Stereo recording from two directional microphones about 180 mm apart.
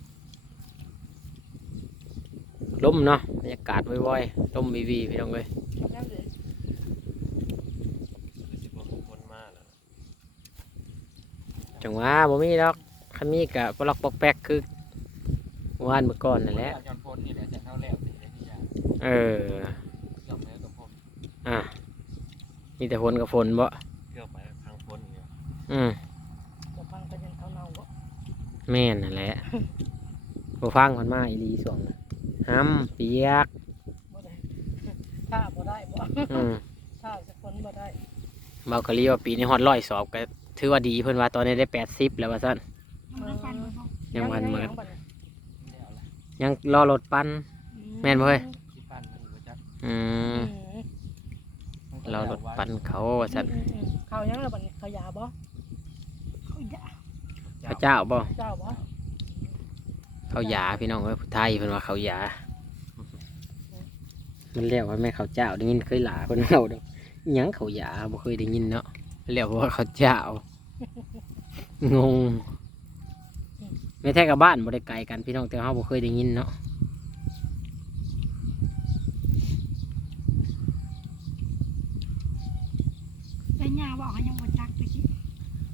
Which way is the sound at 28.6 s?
5° right (ahead or behind).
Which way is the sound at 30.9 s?
15° left (ahead or behind).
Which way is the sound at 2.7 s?
5° right (ahead or behind).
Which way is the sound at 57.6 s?
5° right (ahead or behind).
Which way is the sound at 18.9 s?
5° right (ahead or behind).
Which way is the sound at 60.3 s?
Centre (ahead or behind).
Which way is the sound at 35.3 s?
10° left (ahead or behind).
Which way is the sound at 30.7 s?
5° right (ahead or behind).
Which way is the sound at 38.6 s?
Centre (ahead or behind).